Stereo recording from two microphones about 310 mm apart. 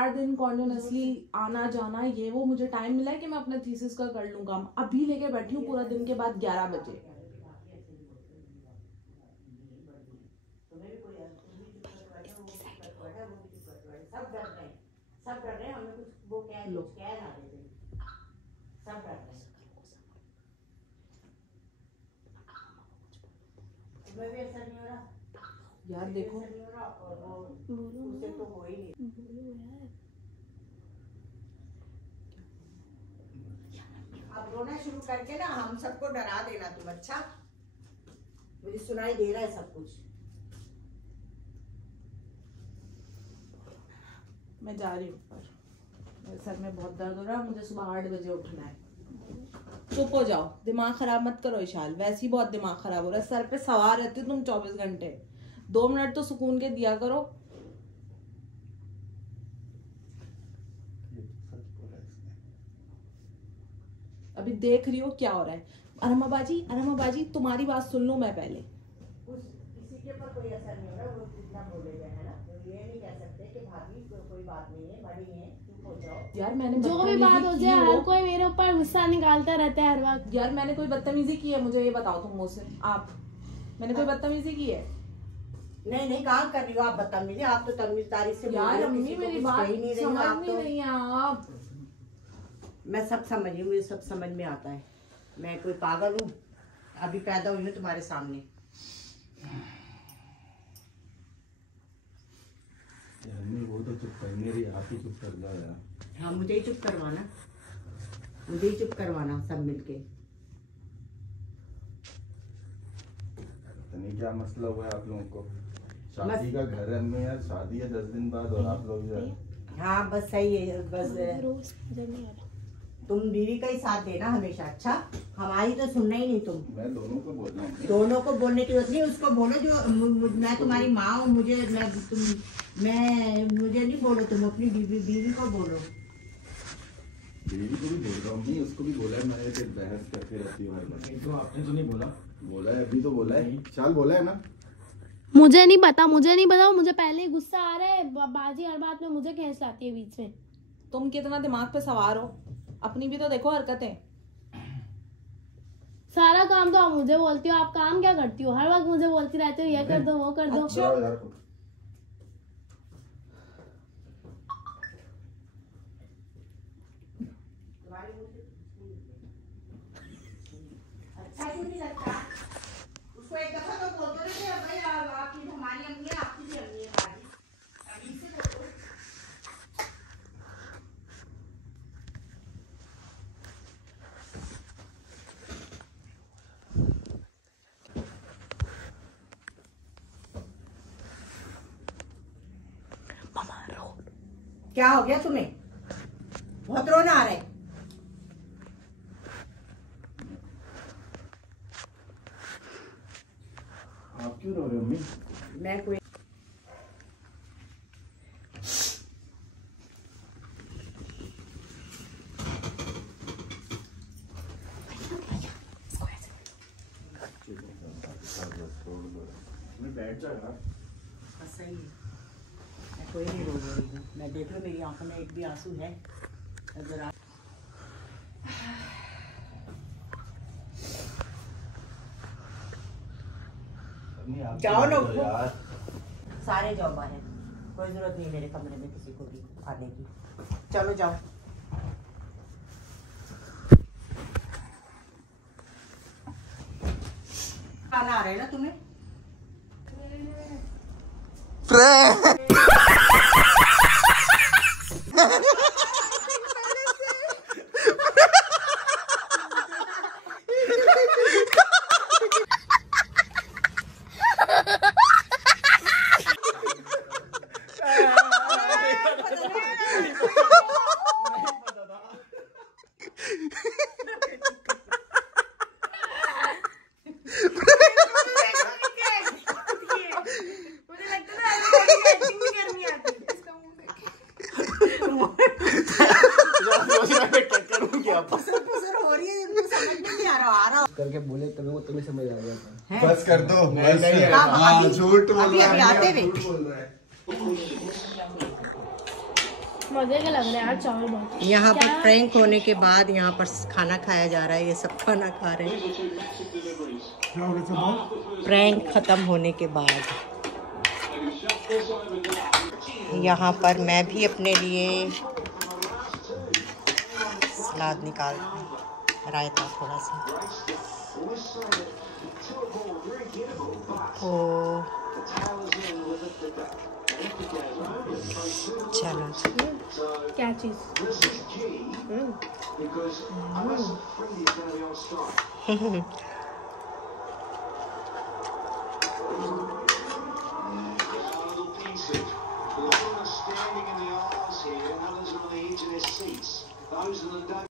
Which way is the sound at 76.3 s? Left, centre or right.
Centre.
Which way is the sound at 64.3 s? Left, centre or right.
Centre.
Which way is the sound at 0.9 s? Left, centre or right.
Centre.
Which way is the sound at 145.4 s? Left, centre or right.
Right.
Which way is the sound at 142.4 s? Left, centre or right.
Left.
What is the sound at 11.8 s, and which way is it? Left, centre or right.
Music, right.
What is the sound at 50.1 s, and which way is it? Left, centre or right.
Speech, centre.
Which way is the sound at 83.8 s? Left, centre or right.
Centre.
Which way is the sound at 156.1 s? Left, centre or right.
Right.